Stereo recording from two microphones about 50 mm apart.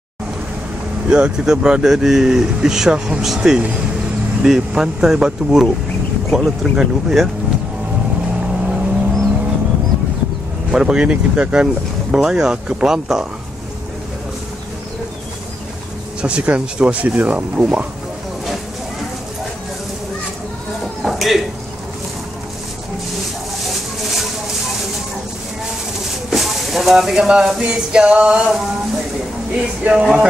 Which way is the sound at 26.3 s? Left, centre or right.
Centre.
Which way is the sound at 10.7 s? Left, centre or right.
Centre.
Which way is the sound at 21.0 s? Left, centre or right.
Centre.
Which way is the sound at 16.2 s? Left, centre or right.
Right.